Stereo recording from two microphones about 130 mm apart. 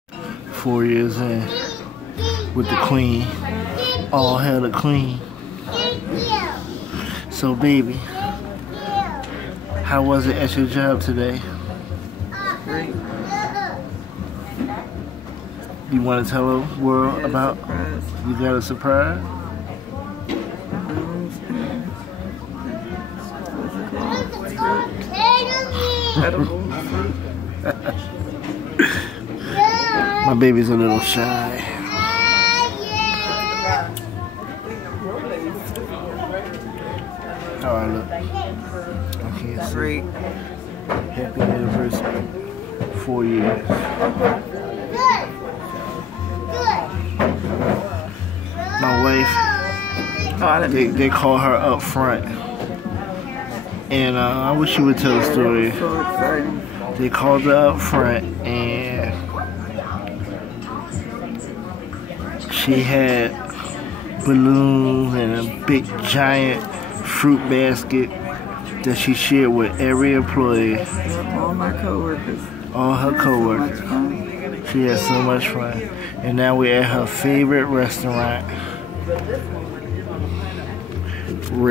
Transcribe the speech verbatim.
Four years in with the queen. All hail the queen. So baby, how was it at your job today? Great. You want to tell the world about, you got a surprise? My baby's a little shy. How I look? Okay, so great. Happy anniversary. Four years. My wife, they, they call her up front. And uh, I wish you would tell the story. They called her up front and she had balloons and a big giant fruit basket that she shared with every employee. All my coworkers. All her coworkers. She had so much fun. And now we're at her favorite restaurant.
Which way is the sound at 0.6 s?
10° right (ahead or behind).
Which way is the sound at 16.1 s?
10° right (ahead or behind).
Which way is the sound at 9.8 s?
10° right (ahead or behind).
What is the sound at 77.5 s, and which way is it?
Speech, 15° right (ahead or behind).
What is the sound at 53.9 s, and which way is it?
Speech, 5° right (ahead or behind).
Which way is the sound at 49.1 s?
5° left (ahead or behind).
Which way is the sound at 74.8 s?
5° left (ahead or behind).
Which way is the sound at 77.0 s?
5° left (ahead or behind).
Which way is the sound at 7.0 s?
Centre (ahead or behind).